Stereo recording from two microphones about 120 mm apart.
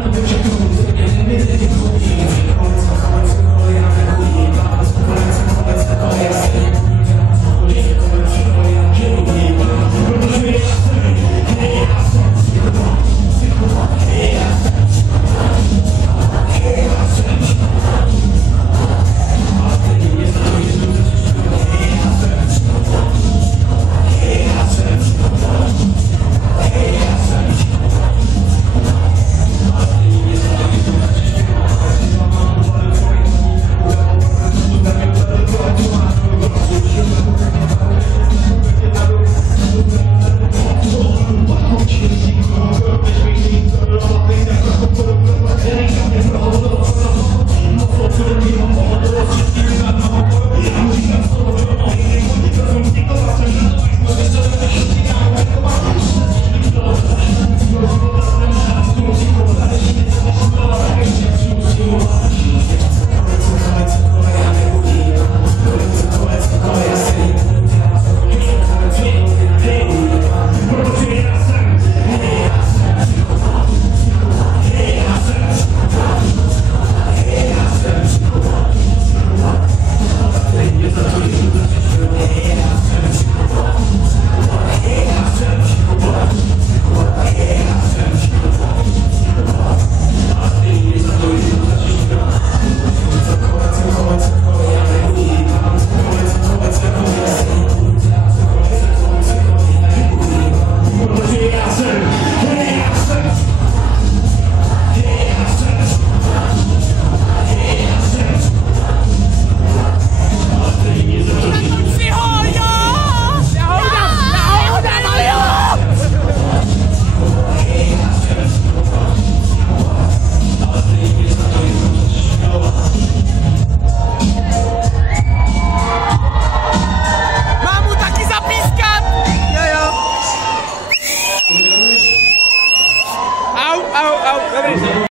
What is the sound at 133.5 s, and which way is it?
Chatter, centre (ahead or behind).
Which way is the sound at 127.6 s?
30° right (ahead or behind).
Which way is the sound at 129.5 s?
5° left (ahead or behind).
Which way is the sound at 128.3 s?
5° right (ahead or behind).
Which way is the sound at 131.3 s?
15° right (ahead or behind).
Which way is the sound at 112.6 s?
20° right (ahead or behind).